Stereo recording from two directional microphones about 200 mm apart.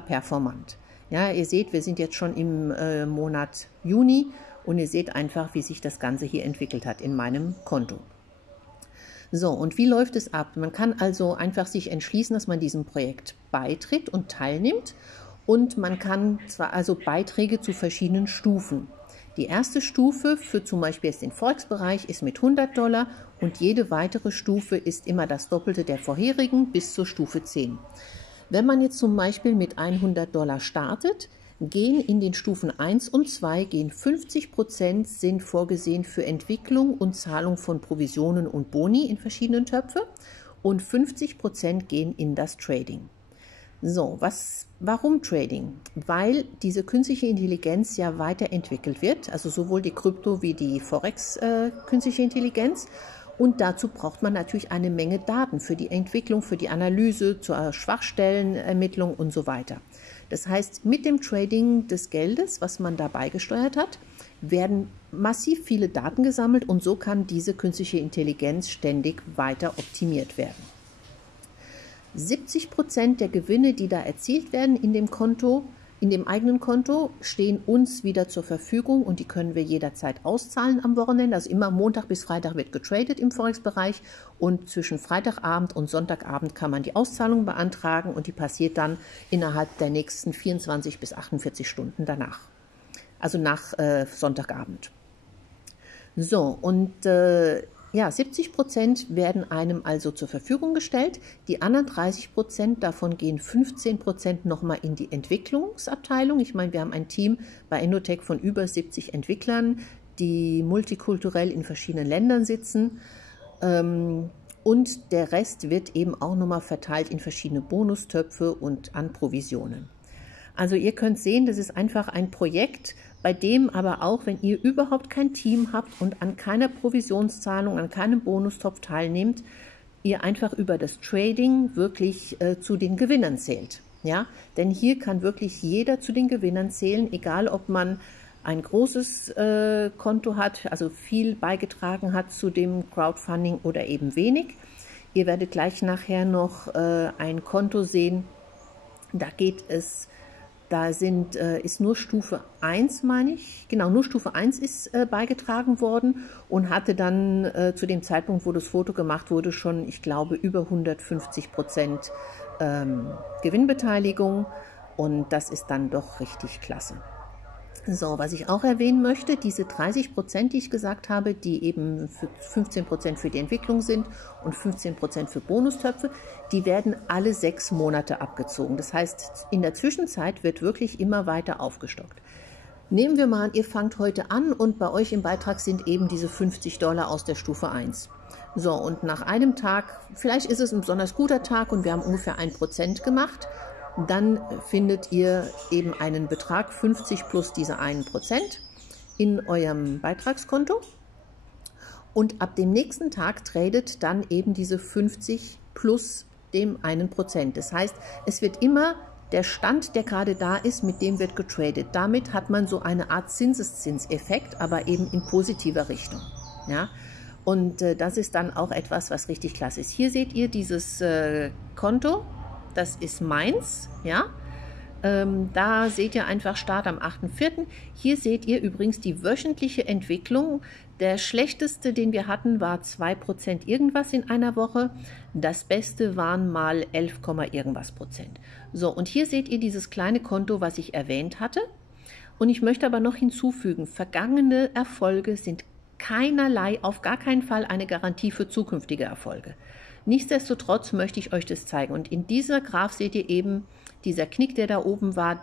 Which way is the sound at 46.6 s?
15° left (ahead or behind).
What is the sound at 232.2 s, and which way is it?
A woman's voice, centre (ahead or behind).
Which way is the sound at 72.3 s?
15° left (ahead or behind).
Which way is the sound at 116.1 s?
15° left (ahead or behind).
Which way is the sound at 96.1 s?
10° left (ahead or behind).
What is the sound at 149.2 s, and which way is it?
Speech, 10° left (ahead or behind).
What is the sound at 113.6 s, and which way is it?
Speech, 15° left (ahead or behind).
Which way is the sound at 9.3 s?
15° left (ahead or behind).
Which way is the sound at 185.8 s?
15° left (ahead or behind).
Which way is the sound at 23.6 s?
15° left (ahead or behind).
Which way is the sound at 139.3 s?
10° left (ahead or behind).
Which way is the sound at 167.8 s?
10° left (ahead or behind).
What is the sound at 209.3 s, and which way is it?
A woman's voice, 15° left (ahead or behind).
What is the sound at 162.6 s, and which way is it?
A man's voice, 15° left (ahead or behind).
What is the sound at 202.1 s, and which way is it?
A woman's voice, 15° left (ahead or behind).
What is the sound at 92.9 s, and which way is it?
Speech, 15° left (ahead or behind).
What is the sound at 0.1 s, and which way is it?
A woman's voice, 15° left (ahead or behind).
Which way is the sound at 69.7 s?
15° left (ahead or behind).